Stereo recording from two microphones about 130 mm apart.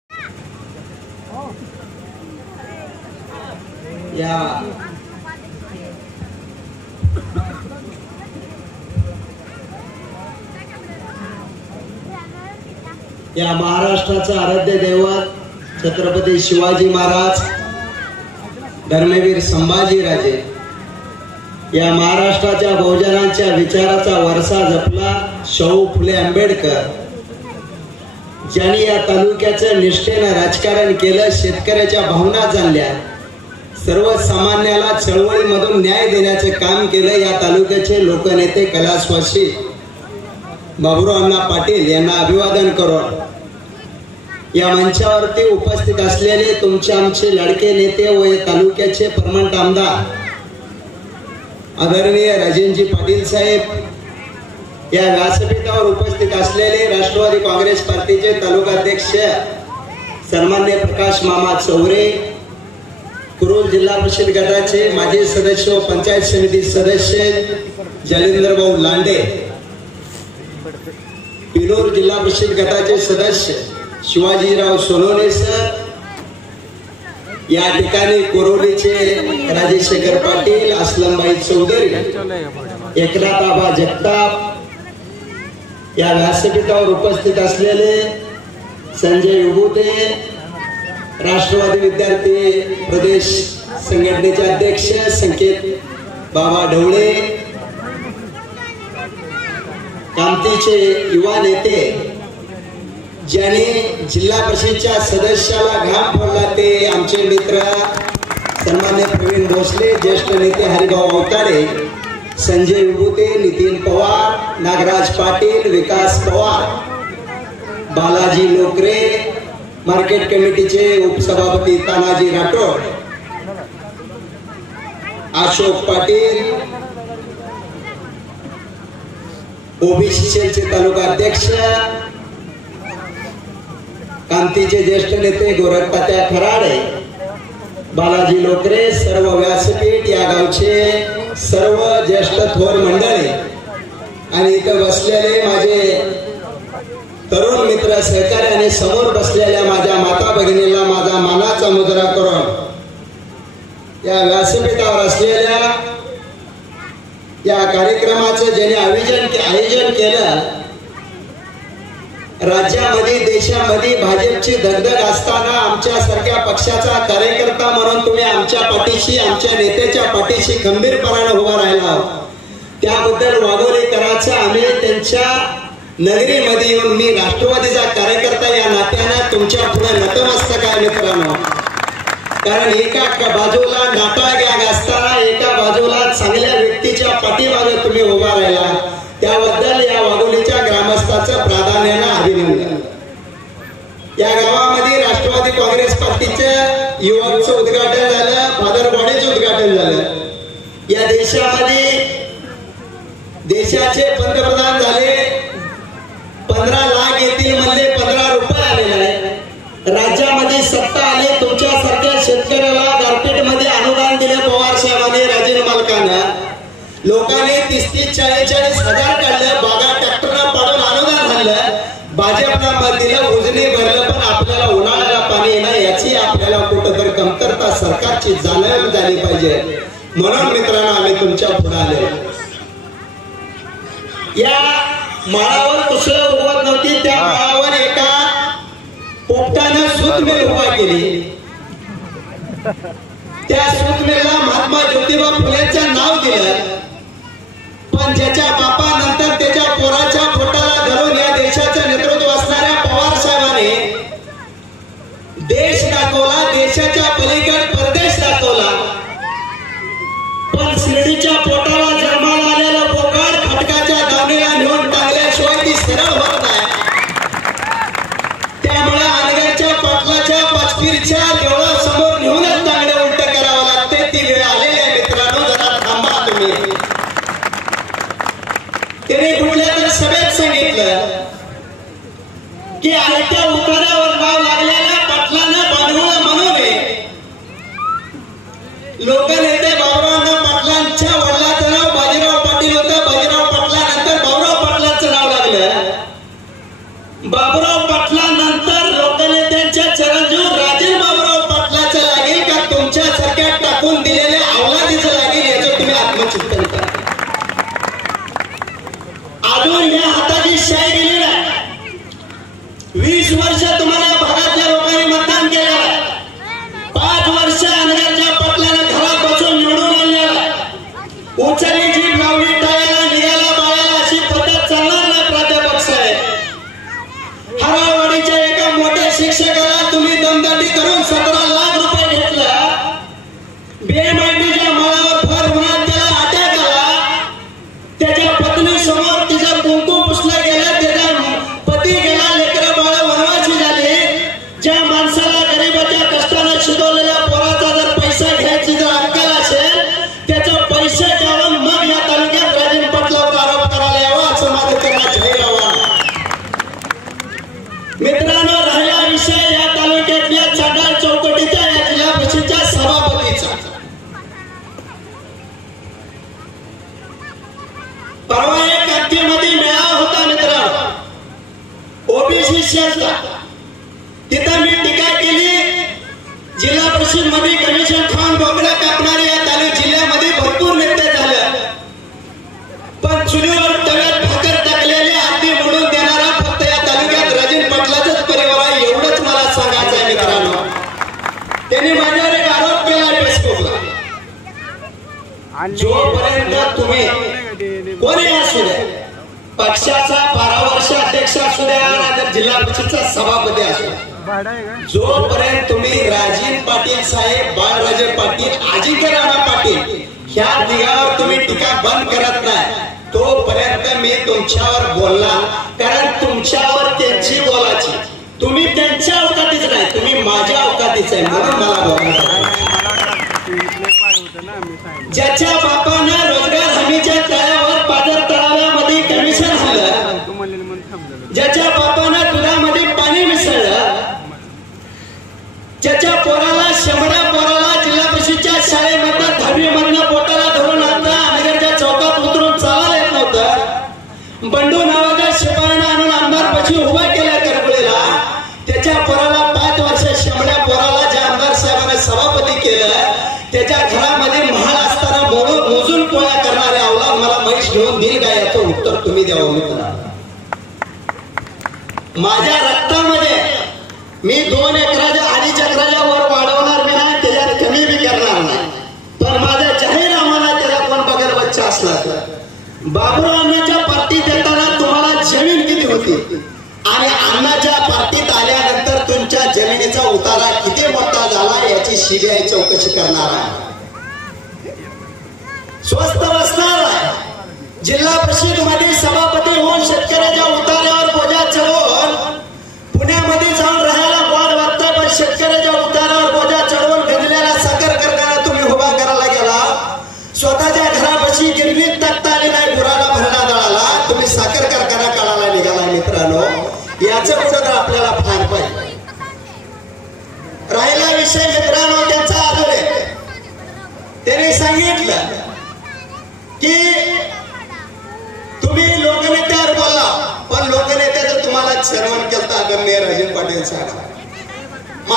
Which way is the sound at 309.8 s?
55° right (ahead or behind).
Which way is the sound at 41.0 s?
50° right (ahead or behind).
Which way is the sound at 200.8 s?
50° right (ahead or behind).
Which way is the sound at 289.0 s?
55° right (ahead or behind).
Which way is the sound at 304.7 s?
55° right (ahead or behind).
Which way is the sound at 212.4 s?
45° right (ahead or behind).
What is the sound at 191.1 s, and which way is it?
Music, 50° right (ahead or behind).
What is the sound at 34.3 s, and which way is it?
A man's voice, 60° right (ahead or behind).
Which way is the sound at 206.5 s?
55° right (ahead or behind).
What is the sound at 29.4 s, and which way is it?
A man's voice, 55° right (ahead or behind).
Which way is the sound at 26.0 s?
55° right (ahead or behind).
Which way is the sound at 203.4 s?
55° right (ahead or behind).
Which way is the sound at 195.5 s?
50° right (ahead or behind).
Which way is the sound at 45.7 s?
55° right (ahead or behind).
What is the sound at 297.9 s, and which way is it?
Music, 55° right (ahead or behind).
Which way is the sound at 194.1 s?
50° right (ahead or behind).